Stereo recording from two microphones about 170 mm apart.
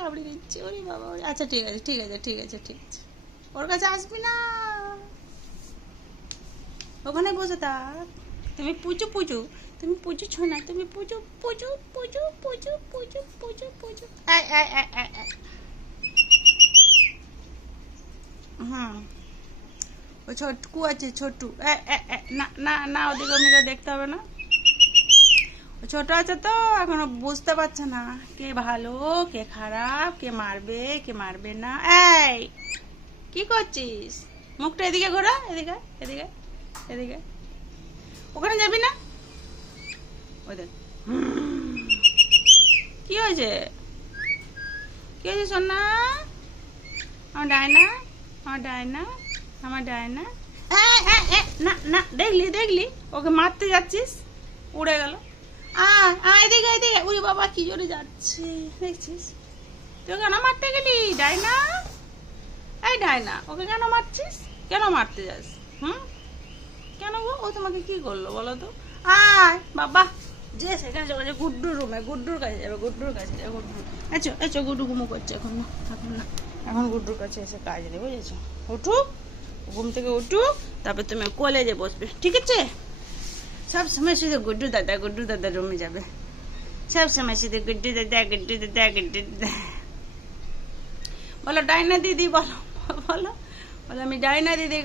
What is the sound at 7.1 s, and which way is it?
Speech, 20° right (ahead or behind).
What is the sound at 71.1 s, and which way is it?
A woman's voice, 10° right (ahead or behind).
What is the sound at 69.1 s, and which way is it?
Speech, 15° right (ahead or behind).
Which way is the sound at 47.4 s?
10° right (ahead or behind).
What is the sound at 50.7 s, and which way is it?
Babbling, 25° right (ahead or behind).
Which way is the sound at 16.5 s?
25° left (ahead or behind).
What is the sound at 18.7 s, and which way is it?
Speech, 15° right (ahead or behind).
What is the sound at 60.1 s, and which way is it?
Speech, 10° right (ahead or behind).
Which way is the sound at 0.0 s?
25° right (ahead or behind).